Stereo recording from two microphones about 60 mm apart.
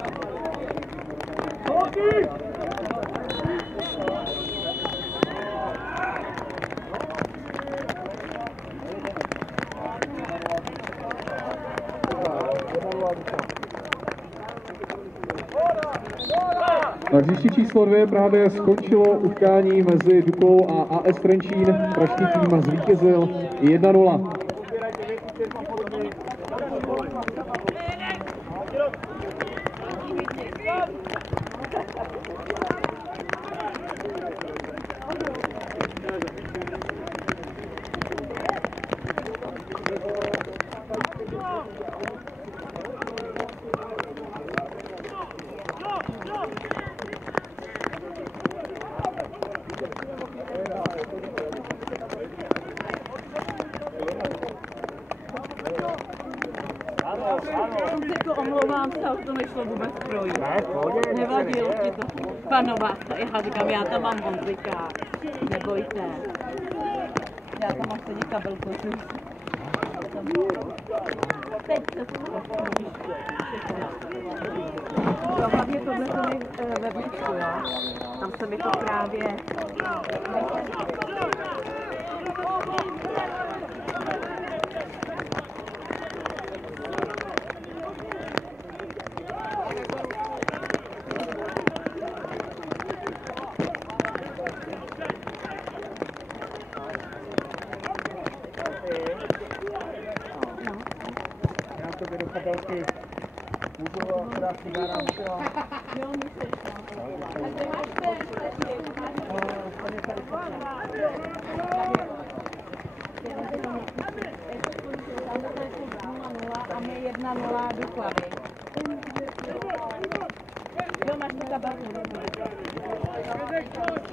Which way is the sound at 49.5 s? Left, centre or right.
Centre.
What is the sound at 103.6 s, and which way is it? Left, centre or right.
Speech, centre.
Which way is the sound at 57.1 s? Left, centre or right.
Right.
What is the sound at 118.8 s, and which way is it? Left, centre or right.
Run, centre.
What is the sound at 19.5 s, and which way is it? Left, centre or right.
Speech, right.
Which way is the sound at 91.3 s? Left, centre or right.
Centre.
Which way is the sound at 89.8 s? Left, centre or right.
Centre.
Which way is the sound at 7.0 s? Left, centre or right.
Centre.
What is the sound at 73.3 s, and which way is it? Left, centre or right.
Speech, centre.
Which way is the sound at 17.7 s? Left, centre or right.
Right.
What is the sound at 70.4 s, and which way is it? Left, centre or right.
Speech, centre.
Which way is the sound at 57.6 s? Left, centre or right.
Centre.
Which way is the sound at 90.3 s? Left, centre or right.
Centre.